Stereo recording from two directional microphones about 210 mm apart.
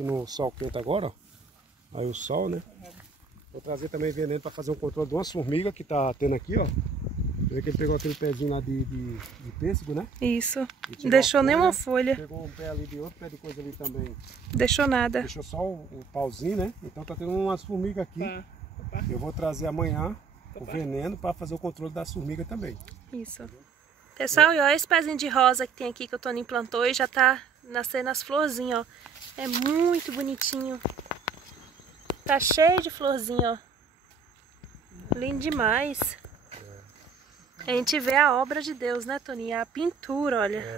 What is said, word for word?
No sol quente agora, ó. Aí o sol, né? Vou trazer também veneno para fazer um controle de umas formigas que tá tendo aqui, ó. Vê que ele pegou aquele pezinho lá de, de, de pêssego, né? Isso. Não deixou nenhuma folha. Pegou um pé ali de outro pé de coisa ali também. Deixou nada. Deixou só o, o pauzinho, né? Então tá tendo umas formigas aqui. Ah, eu vou trazer amanhã opa. o veneno para fazer o controle das formigas também. Isso. Pessoal, é. e olha esse pezinho de rosa que tem aqui que o Toninho plantou e já tá nascendo as florzinhas, ó. É muito bonitinho. Tá cheio de florzinha, ó. Lindo demais. A gente vê a obra de Deus, né, Toninho? A pintura, olha.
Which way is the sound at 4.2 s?
30° right (ahead or behind).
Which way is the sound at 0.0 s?
15° right (ahead or behind).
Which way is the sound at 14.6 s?
5° left (ahead or behind).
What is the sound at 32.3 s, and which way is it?
Speech, 15° right (ahead or behind).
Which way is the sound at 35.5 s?
5° right (ahead or behind).